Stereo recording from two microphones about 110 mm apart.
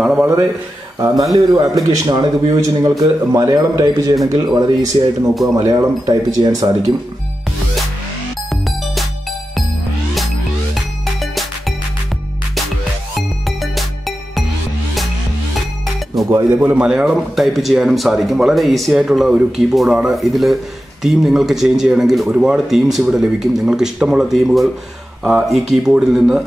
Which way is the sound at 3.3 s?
35° right (ahead or behind).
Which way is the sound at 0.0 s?
10° right (ahead or behind).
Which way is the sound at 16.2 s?
Centre (ahead or behind).